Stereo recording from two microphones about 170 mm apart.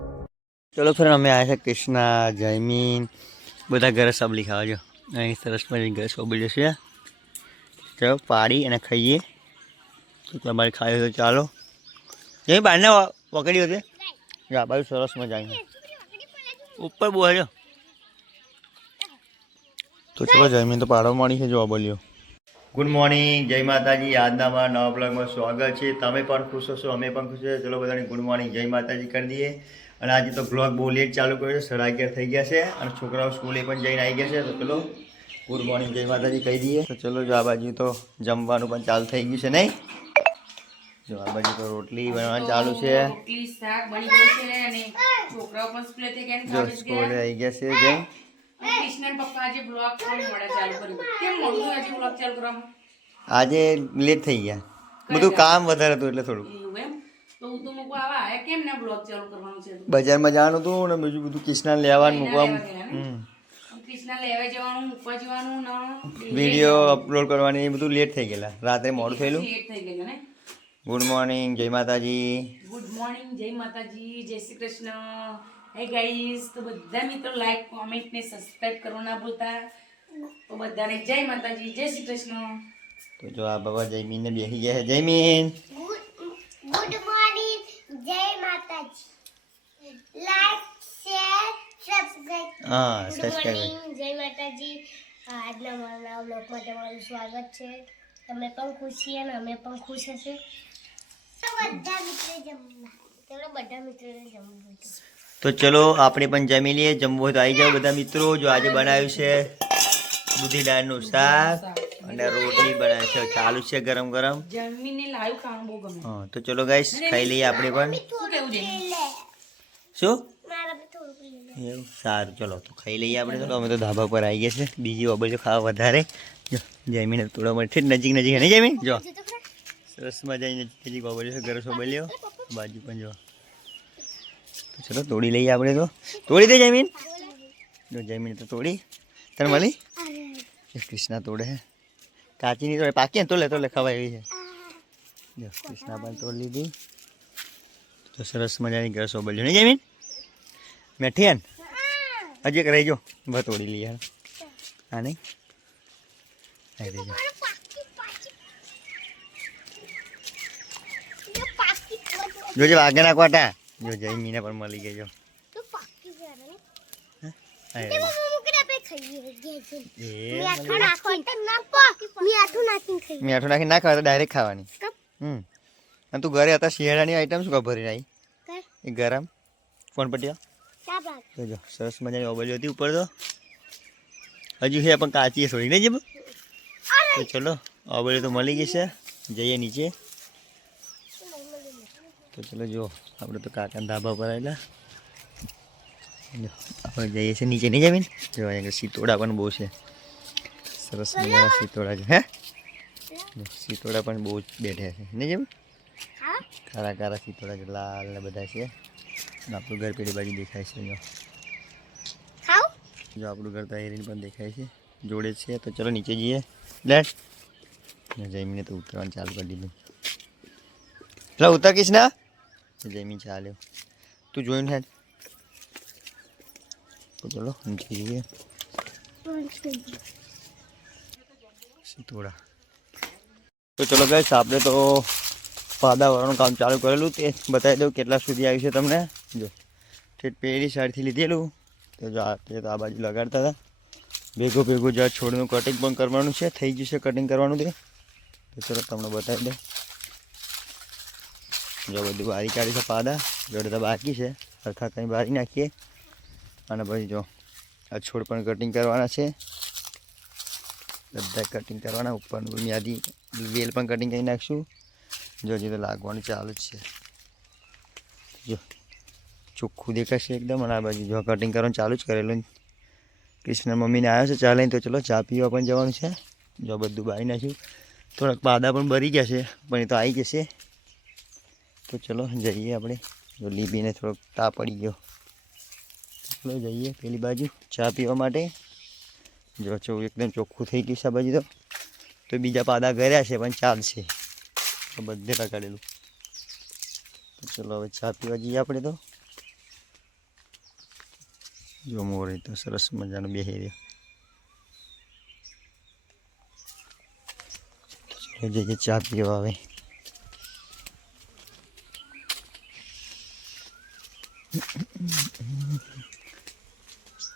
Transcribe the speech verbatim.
चलो फिर અમે આવ્યા છે કૃષ્ણા જયમીન બધા ઘરે સબલી ખાવા જો અહીં સરસ મજાની ઘરે સોબલી છે ચલો પાડી અને ખાઈએ તો તમારે ખાયો તો ચાલો એ બહારના પકડી હતી આ બાજુ સરસ મજા આવી ઉપર બોલ્યો તો ચલો જયમીન તો પાડવા મળી છે જોવા બોલ્યો ગુડ મોર્નિંગ જય માતાજી આજના અમારા નવા બ્લોગમાં સ્વાગત છે તમે પણ ખુશ હશો અમે પણ ખુશ છે ચલો બધાને ગુડ મોર્નિંગ જય માતાજી કરી દઈએ અને આજે તો બ્લોગ બહુ લેટ ચાલુ કર્યો છે સાડા અગિયાર થઈ ગયા છે અને છોકરાઓ સ્કૂલે પણ જઈને આવી ગયા છે તો ચલો ગુડ મોર્નિંગ જય માતાજી કહી દઈએ તો ચલો જો આ બાજુ તો જમવાનું પણ ચાલુ થઈ ગયું છે નહીં જો આ બાજુ તો રોટલી બનાવવાનું ચાલુ છે રોટલી શાક બની ગયું છે અને છોકરાઓ પણ સ્કૂલે થી ગયા છે સ્કૂલે આવી ગયા છે જય કૃષ્ણ પપ્પા આજે બ્લોગ કોણ મોડા ચાલુ કર્યું કેમ મોડું આજે બ્લોગ ચાલુ કરવામાં આજે લેટ થઈ ગયા બધું કામ વધારે હતું એટલે થોડું તો હું તો મૂકવા આવા આ કેમ ને બ્લોગ ચાલુ કરવાનું છે બજારમાં જવાનું હતું ને બીજું બધું કૃષ્ણ લેવાનું મૂકવાનું હમ કૃષ્ણ લેવા જવાનું મૂકવા જવાનું ને વિડિયો અપલોડ કરવાની એ બધું લેટ થઈ ગયેલા રાતે મોડું થયેલું લેટ થઈ ગયેલું ને ગુડ મોર્નિંગ જય માતાજી ગુડ મોર્નિંગ જય માતાજી જય શ્રી કૃષ્ણ હે ગાઈસ તો બધા મિત્રો લાઈક કોમેન્ટ ને સબસ્ક્રાઇબ કરવાનું ના ભૂલતા તો બધાને જય માતાજી જય શ્રી કૃષ્ણ તો જો આ બાબા જયમીન ને બેસી ગયા છે જયમીન ગુડ મોર્નિંગ જય માતાજી લાઈક શેર સબસ્ક્રાઇબ હા સબસ્ક્રાઇબ જય માતાજી આજના મારા બ્લોગમાં તમારું સ્વાગત છે તમે પણ ખુશ છીએ અને અમે પણ ખુશ હશે તો બધા મિત્રો જમવા ચલો બધા મિત્રોને જમવું તો ચલો આપણે પણ જમી લઈએ જમવું હોય તો આવી જાઓ બધા મિત્રો જો આજે બનાવ્યું છે દૂધી દાળનું શાક અને રોટલી બનાવે છે ચાલુ છે ગરમ ગરમ જમીને લાવ્યું ખાવાનું બહુ ગમે હા તો ચલો ગાઈસ ખાઈ લઈએ આપણે પણ શું એવું સારું ચલો તો ખાઈ લઈએ આપણે ચલો અમે તો ધાબા પર આવી ગયા છે બીજી બાબત ખાવા વધારે જો જમીને થોડા મળે નજીક નજીક નહીં જમી જો સરસ મજાની નજીક નજીક બાબત છે ઘરે સોબલ્યો બાજુ પણ જો ચલો તોડી લઈએ આપણે તો તોડી દે જમીન જો જમીન તો તોડી તને મળી કૃષ્ણા તોડે હે કાચી ની તોડે પાકી તો લે તો લે ખવાય એવી છે જો કૃષ્ણા પણ તોડી લીધી તો સરસ મજાની ઘર સોબલ્યો નહીં જમીન મેઠી હે હજી એક રહી જો બસ તોડી લઈએ હા નહીં આવી દેજો જોજે વાઘના કોટા જો જયમીને પણ મળી ગઈ જો મીઠું નાખી ના ખાવા તો ડાયરેક્ટ ખાવાની. હમ અને તું ઘરે હતા શિયાળાની આઈટમ શું ભરી આવી એ ગરમ કોણ પટિયા જો સરસ મજાની ઓબલી હતી ઉપર તો હજુ છે પણ કાચી છોડી ને જેમ તો ચલો ઓબલી તો મળી ગઈ છે જઈએ નીચે. તો ચલો જો આપણે તો કાકાના ધાબા પર આવેલા આપણે જઈએ છીએ નીચે નહીં જમીન જો અહીંયા સીતોડા પણ બહુ છે સરસ મજાના સીતોડા છે. હે સીતોડા પણ બહુ જ બેઠા છે નહીં જેમ કારા કારા સીતોડા છે લાલ ને બધા છે. આપણું ઘર પેલી બાજુ દેખાય છે જો જો આપણું ઘર તો એરીને પણ દેખાય છે જોડે છે. તો ચલો નીચે જઈએ લેટ જમીને તો ઉતરવાનું ચાલુ કરી દીધું. એટલે ઉતર કીશ ના જમીન ચાલ્યો તું જોઈને હેડ. તો ચલો નીચે જઈએ. સીતોડા તો ચલો ગાઈસ આપણે તો પાદા વાળવાનું કામ ચાલુ કરેલું તે બતાવી દઉં કેટલા સુધી આવ્યું છે તમને. જો ઠેઠ પેલી સાઈડથી લીધેલું તો જો આ તો આ બાજુ લગાડતા હતા ભેગું ભેગું જ્યાં છોડનું કટિંગ પણ કરવાનું છે થઈ ગયું છે કટિંગ કરવાનું તે. તો ચલો તમને બતાવી દઉં જો બધું બારી કાઢી છે પાદા જોડે બાકી છે સરખા કંઈ બારી નાખીએ અને પછી જો આ છોડ પણ કટિંગ કરવાના છે બધા કટિંગ કરવાના ઉપરનું યાદી વેલ પણ કટિંગ કરી નાખીશું. જો હજી તો લાગવાનું ચાલુ જ છે જો ચોખ્ખું દેખાશે એકદમ. અને આ બાજુ જો કટિંગ કરવાનું ચાલુ જ કરેલું. કૃષ્ણ મમ્મીને આવ્યો છે ચા લઈને તો ચલો ચા પીવા પણ જવાનું છે. જો બધું બાળી નાખ્યું થોડાક પાદા પણ ભરી ગયા છે પણ એ તો આવી જશે. તો ચલો જઈએ આપણે જો લીબીને થોડોક તાપ પડી ગયો ચલો જઈએ પેલી બાજુ ચા પીવા માટે. જો ચો એકદમ ચોખ્ખું થઈ ગયું છે આ બાજુ તો તો બીજા પાદા કર્યા છે પણ ચાલશે તો બધે લગાડેલું. તો ચલો હવે ચા પીવા જઈએ આપણે. તો જો મોરે તો સરસ મજાનો બેહી રહ્યો. ચલો જઈએ ચા પીવા હવે.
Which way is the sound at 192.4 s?
5° left (ahead or behind).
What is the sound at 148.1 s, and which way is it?
Speech, 30° left (ahead or behind).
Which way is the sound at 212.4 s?
40° left (ahead or behind).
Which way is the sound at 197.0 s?
10° right (ahead or behind).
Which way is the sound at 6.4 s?
10° left (ahead or behind).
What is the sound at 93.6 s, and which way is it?
A child's voice, 5° left (ahead or behind).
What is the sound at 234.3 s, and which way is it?
Speech, 10° left (ahead or behind).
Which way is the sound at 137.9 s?
10° left (ahead or behind).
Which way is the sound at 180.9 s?
20° left (ahead or behind).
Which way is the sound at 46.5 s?
10° right (ahead or behind).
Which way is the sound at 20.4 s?
30° left (ahead or behind).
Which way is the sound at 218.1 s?
5° left (ahead or behind).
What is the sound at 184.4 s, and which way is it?
Speech, 30° left (ahead or behind).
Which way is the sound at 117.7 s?
15° right (ahead or behind).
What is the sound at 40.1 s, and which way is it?
Telephone dialing, centre (ahead or behind).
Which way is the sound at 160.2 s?
30° left (ahead or behind).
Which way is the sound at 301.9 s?
5° left (ahead or behind).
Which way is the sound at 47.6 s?
10° left (ahead or behind).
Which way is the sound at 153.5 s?
30° left (ahead or behind).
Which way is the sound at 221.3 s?
5° left (ahead or behind).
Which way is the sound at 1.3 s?
10° left (ahead or behind).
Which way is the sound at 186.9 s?
15° left (ahead or behind).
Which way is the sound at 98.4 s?
Centre (ahead or behind).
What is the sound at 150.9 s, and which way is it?
Speech, 15° left (ahead or behind).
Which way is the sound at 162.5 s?
20° left (ahead or behind).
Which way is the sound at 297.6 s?
20° right (ahead or behind).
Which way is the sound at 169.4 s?
20° left (ahead or behind).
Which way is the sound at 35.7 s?
30° right (ahead or behind).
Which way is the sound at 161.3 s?
30° left (ahead or behind).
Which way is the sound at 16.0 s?
40° left (ahead or behind).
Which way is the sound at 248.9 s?
20° left (ahead or behind).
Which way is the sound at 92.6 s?
5° right (ahead or behind).